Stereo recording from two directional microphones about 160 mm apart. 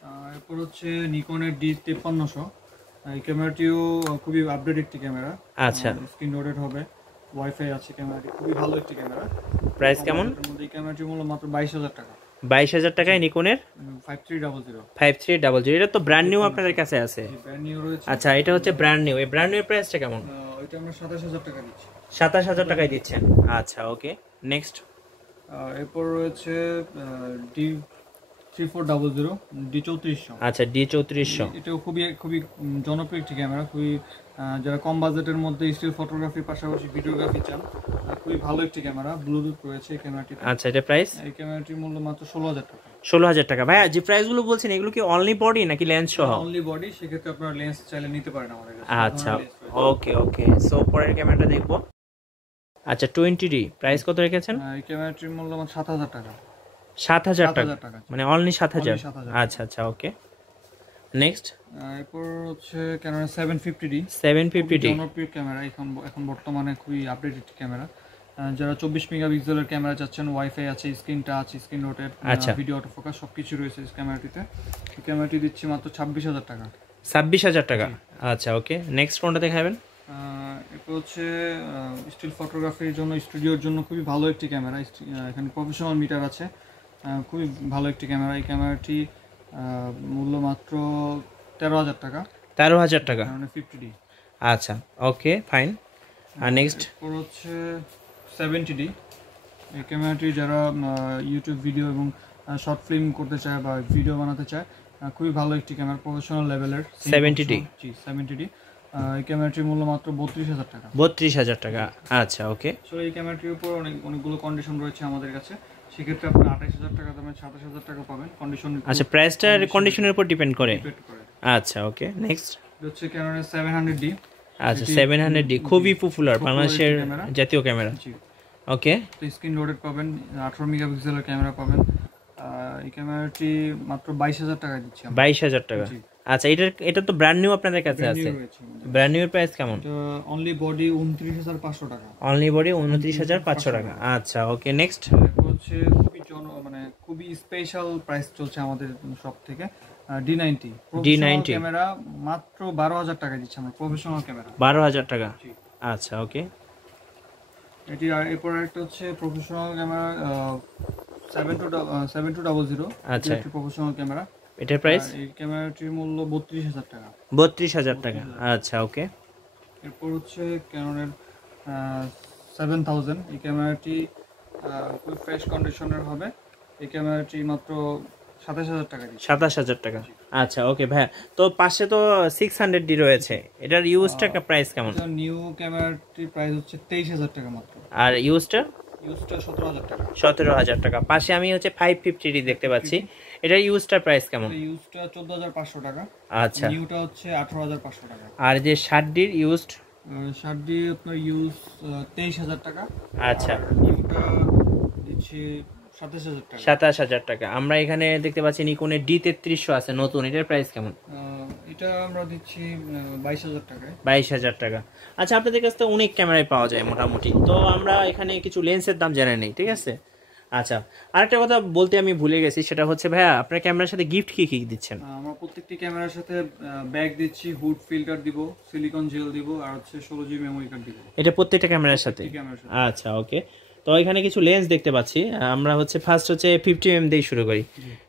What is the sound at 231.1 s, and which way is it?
Speech, 25° right (ahead or behind).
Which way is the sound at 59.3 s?
15° right (ahead or behind).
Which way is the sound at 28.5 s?
25° right (ahead or behind).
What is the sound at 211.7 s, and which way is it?
Speech, 90° right.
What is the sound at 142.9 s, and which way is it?
Speech, 20° right (ahead or behind).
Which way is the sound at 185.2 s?
40° right (ahead or behind).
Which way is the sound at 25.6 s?
5° left (ahead or behind).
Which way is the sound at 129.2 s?
10° right (ahead or behind).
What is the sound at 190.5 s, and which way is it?
Speech, 15° right (ahead or behind).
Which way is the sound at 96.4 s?
25° right (ahead or behind).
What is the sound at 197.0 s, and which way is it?
Speech, 45° right (ahead or behind).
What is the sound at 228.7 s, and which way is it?
Speech, 5° right (ahead or behind).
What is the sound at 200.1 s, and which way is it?
Speech, 90° right.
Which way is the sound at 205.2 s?
55° right (ahead or behind).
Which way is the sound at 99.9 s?
10° right (ahead or behind).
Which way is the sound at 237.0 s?
15° right (ahead or behind).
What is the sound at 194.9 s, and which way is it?
Speech, 45° right (ahead or behind).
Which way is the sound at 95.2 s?
10° right (ahead or behind).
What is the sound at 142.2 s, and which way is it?
Speech, 15° right (ahead or behind).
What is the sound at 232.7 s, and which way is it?
Speech, 35° right (ahead or behind).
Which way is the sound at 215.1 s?
35° right (ahead or behind).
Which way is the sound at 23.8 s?
10° right (ahead or behind).